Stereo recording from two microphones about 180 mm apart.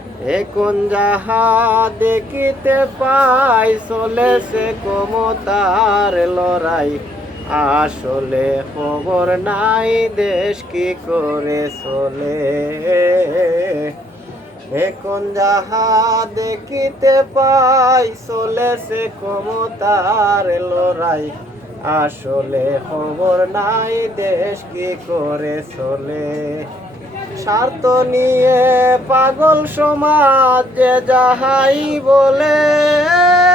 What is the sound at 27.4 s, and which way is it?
Music, 15° right (ahead or behind).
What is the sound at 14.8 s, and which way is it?
Mantra, 15° right (ahead or behind).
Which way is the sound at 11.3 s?
15° right (ahead or behind).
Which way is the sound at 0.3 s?
5° right (ahead or behind).